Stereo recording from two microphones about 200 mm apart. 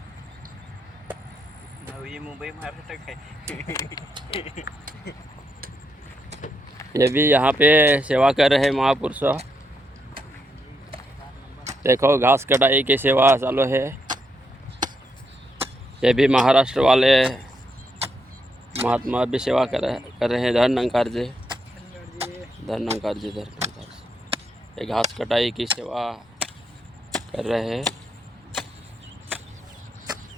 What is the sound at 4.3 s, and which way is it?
Speech, 30° left (ahead or behind).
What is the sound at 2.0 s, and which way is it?
Speech, 5° right (ahead or behind).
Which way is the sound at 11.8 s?
15° right (ahead or behind).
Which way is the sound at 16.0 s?
5° right (ahead or behind).